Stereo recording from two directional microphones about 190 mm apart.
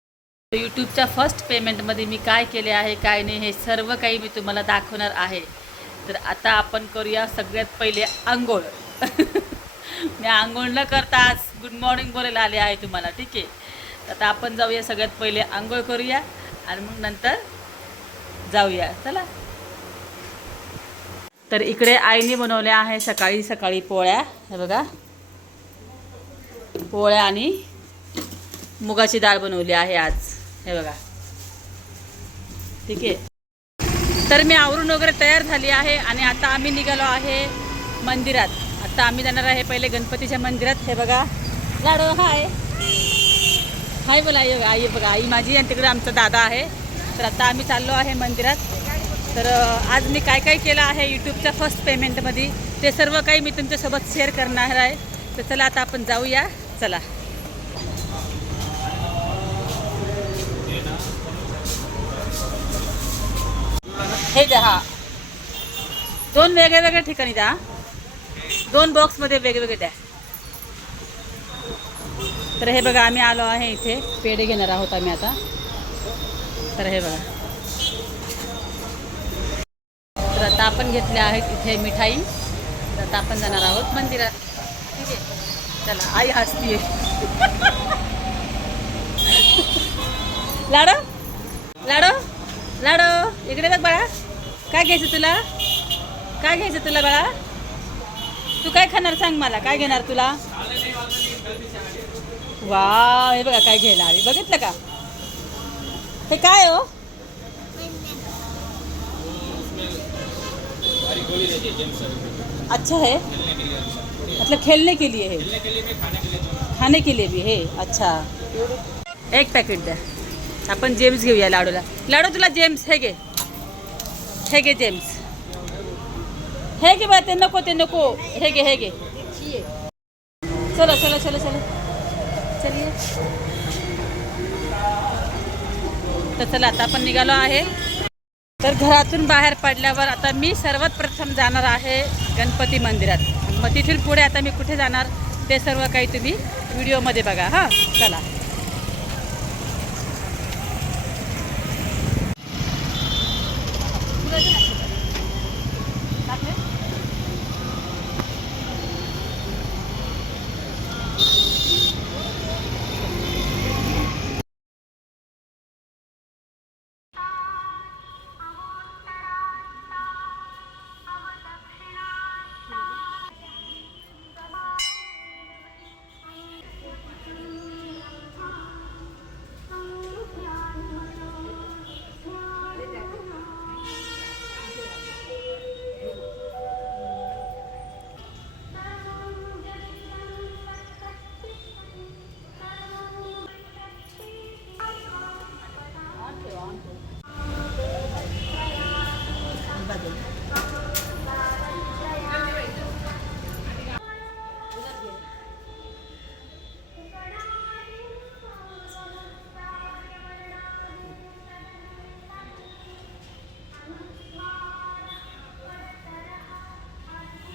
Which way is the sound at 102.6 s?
Centre (ahead or behind).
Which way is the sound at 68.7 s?
10° left (ahead or behind).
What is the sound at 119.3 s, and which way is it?
A woman's voice, 10° left (ahead or behind).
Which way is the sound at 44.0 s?
25° right (ahead or behind).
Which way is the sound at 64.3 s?
5° left (ahead or behind).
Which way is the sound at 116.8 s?
10° left (ahead or behind).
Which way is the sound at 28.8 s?
5° left (ahead or behind).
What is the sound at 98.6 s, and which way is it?
Speech, centre (ahead or behind).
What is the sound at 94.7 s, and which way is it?
Speech, centre (ahead or behind).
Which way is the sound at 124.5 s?
5° left (ahead or behind).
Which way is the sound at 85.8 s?
10° left (ahead or behind).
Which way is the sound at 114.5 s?
10° left (ahead or behind).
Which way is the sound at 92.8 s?
Centre (ahead or behind).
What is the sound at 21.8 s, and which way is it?
Speech, 10° left (ahead or behind).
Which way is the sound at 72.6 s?
10° left (ahead or behind).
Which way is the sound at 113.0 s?
10° left (ahead or behind).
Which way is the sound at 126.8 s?
5° left (ahead or behind).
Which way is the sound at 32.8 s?
5° left (ahead or behind).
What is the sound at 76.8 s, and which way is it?
Speech, centre (ahead or behind).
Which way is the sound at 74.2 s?
30° left (ahead or behind).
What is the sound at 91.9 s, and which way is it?
Dog, centre (ahead or behind).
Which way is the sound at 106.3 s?
20° left (ahead or behind).